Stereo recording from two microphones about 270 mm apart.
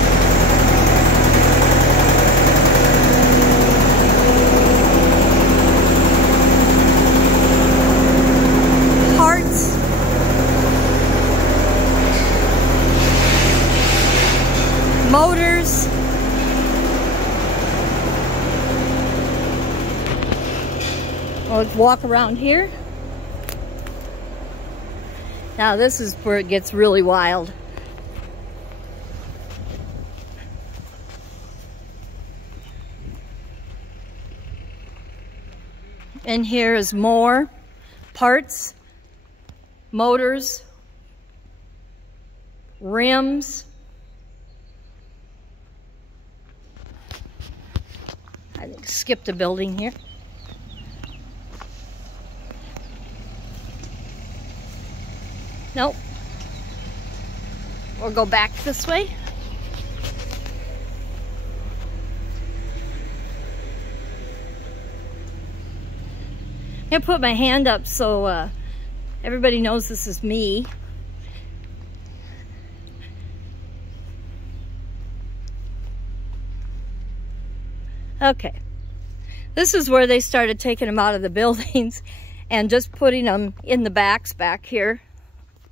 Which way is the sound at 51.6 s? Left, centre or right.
Centre.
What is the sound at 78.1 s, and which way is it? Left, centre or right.
Speech, centre.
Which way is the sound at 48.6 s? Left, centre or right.
Centre.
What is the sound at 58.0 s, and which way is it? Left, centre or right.
Speech, centre.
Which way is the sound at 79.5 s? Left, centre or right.
Centre.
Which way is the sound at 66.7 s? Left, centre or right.
Centre.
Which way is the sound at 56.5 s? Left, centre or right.
Left.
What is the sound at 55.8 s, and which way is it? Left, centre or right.
A woman's voice, centre.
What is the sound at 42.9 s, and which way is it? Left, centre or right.
A woman's voice, centre.